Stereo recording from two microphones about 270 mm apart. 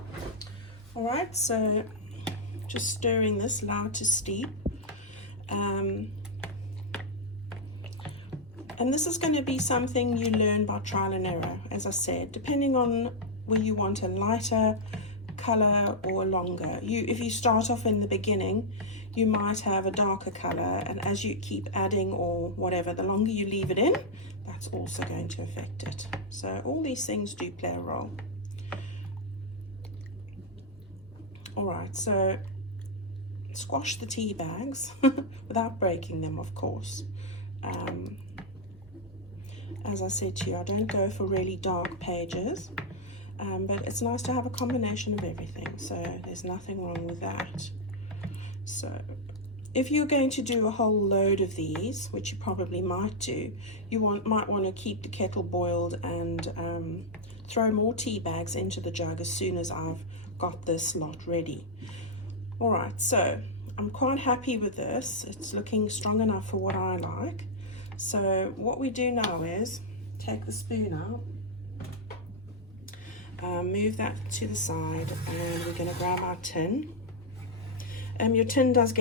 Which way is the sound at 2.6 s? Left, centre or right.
Left.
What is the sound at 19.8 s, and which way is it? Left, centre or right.
A woman's voice, left.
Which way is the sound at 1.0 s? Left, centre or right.
Left.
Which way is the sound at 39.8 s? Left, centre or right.
Left.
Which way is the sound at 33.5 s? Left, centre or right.
Left.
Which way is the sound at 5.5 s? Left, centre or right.
Left.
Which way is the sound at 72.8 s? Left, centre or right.
Left.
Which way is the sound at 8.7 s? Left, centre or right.
Left.